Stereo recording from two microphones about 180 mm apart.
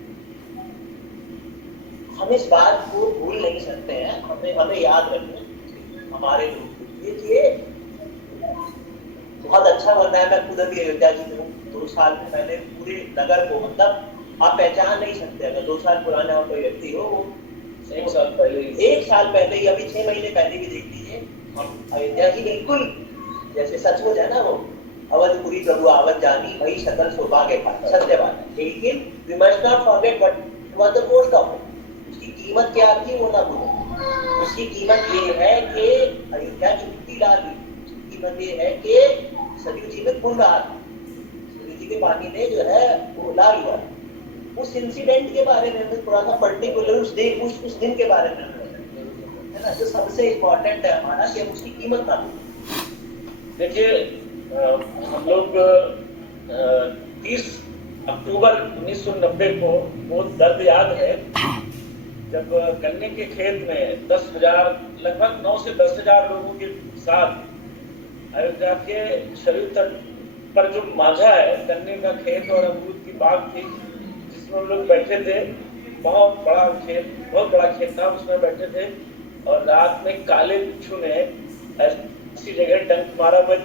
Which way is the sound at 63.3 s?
60° left (ahead or behind).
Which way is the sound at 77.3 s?
65° left (ahead or behind).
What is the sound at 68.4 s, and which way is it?
A man's voice, 60° left (ahead or behind).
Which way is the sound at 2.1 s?
60° left (ahead or behind).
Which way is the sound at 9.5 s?
60° left (ahead or behind).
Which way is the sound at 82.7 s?
65° left (ahead or behind).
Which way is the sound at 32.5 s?
60° left (ahead or behind).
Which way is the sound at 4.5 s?
60° left (ahead or behind).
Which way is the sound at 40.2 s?
60° left (ahead or behind).